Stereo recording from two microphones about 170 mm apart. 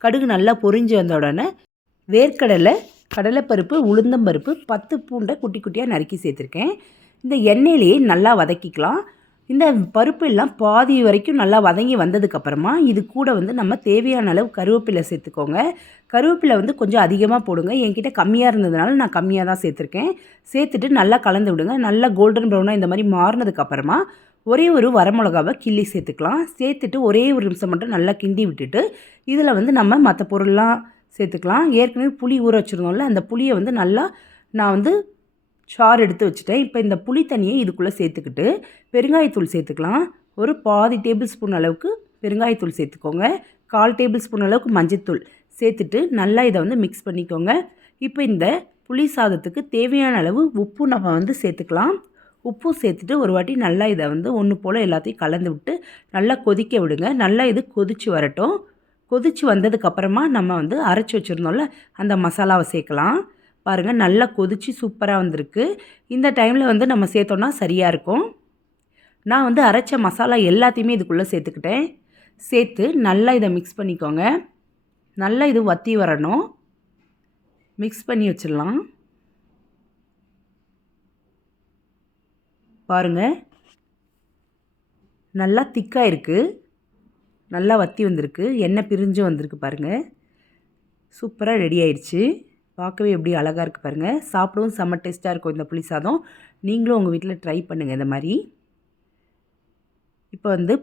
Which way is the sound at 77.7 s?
Centre (ahead or behind).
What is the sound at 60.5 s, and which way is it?
Speech, 10° left (ahead or behind).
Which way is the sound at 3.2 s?
20° left (ahead or behind).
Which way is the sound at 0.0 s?
5° left (ahead or behind).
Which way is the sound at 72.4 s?
Centre (ahead or behind).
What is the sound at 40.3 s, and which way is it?
Speech, 15° left (ahead or behind).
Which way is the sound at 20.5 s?
15° left (ahead or behind).